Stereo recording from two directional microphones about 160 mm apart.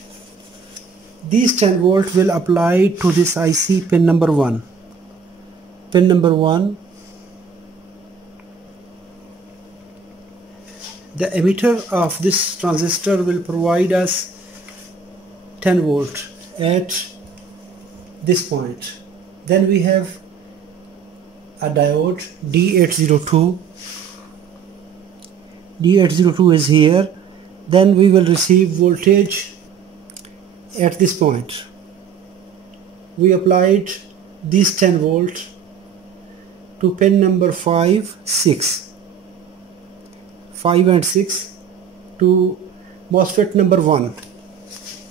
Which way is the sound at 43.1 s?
60° right (ahead or behind).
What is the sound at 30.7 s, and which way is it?
Speech, 50° right (ahead or behind).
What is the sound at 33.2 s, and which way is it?
Speech, 55° right (ahead or behind).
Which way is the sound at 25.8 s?
30° right (ahead or behind).